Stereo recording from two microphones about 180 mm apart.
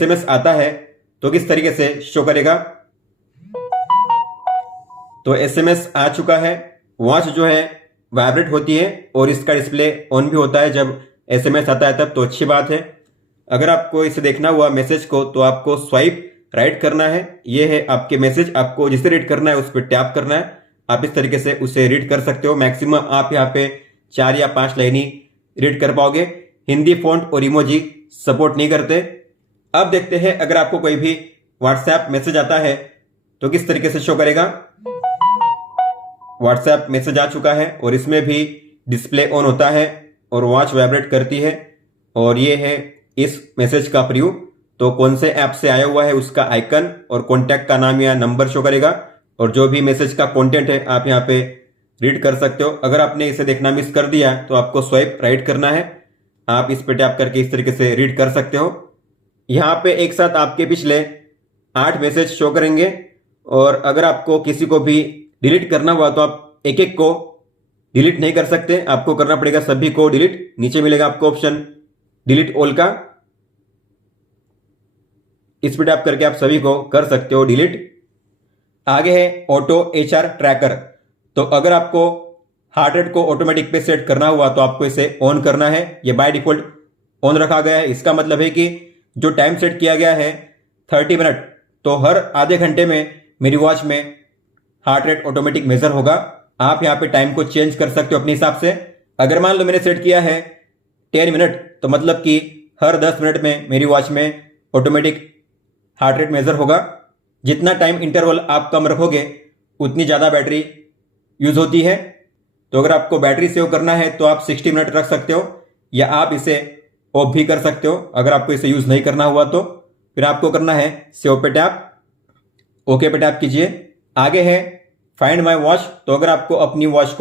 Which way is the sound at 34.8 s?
Centre (ahead or behind).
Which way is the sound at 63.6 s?
25° right (ahead or behind).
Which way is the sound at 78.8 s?
30° right (ahead or behind).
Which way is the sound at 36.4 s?
35° right (ahead or behind).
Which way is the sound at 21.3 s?
35° right (ahead or behind).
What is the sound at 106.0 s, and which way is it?
Speech, 30° right (ahead or behind).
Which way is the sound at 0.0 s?
35° right (ahead or behind).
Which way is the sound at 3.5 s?
5° left (ahead or behind).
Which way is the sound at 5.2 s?
35° right (ahead or behind).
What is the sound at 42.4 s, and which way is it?
Speech, 30° right (ahead or behind).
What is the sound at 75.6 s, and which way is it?
Speech, 25° right (ahead or behind).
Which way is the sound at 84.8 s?
30° right (ahead or behind).